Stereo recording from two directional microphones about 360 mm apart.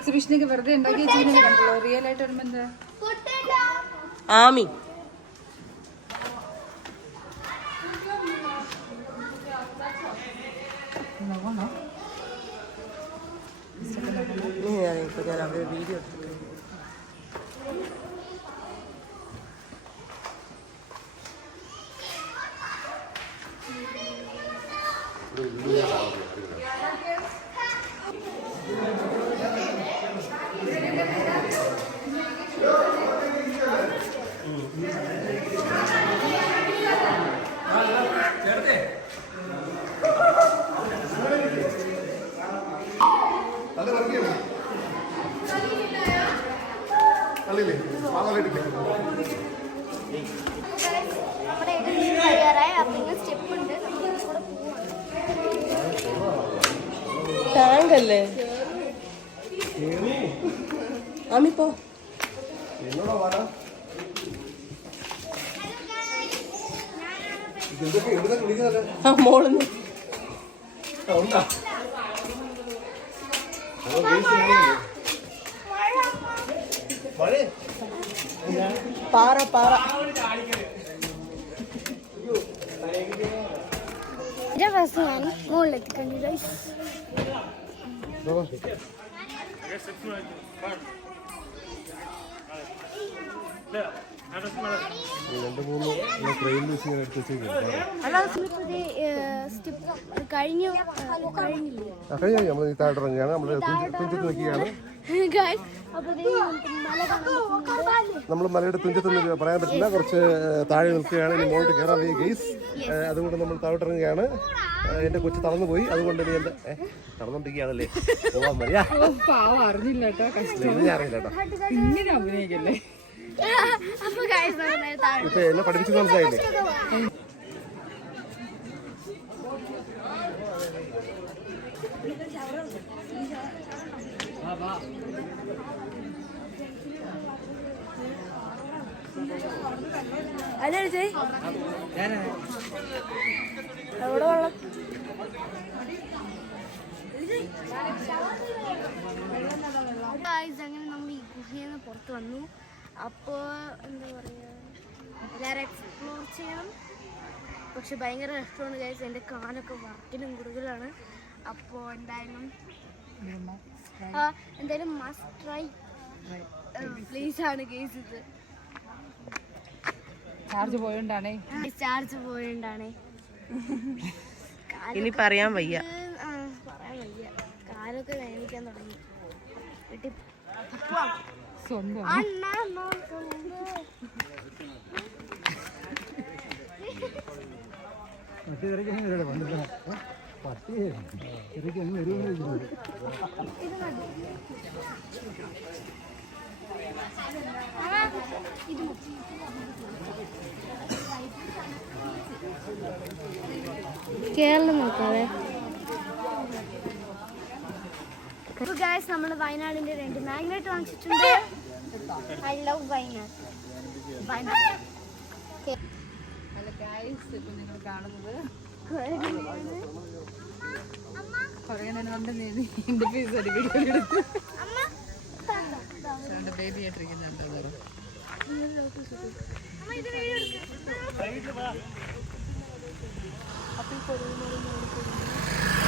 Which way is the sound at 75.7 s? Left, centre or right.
Centre.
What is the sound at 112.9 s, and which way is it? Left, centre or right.
Speech, centre.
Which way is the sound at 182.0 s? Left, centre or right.
Centre.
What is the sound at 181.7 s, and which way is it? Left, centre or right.
Speech, centre.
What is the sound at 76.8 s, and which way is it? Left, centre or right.
Bird, centre.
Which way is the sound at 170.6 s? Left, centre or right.
Centre.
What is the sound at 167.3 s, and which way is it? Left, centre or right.
Speech, centre.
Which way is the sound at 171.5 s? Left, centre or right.
Centre.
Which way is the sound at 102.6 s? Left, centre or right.
Centre.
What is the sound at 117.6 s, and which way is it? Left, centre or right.
Speech, centre.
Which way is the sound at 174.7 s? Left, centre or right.
Centre.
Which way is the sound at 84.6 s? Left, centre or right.
Centre.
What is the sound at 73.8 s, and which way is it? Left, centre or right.
Speech, centre.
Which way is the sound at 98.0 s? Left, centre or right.
Centre.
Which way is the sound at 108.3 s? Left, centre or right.
Centre.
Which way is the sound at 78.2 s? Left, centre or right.
Centre.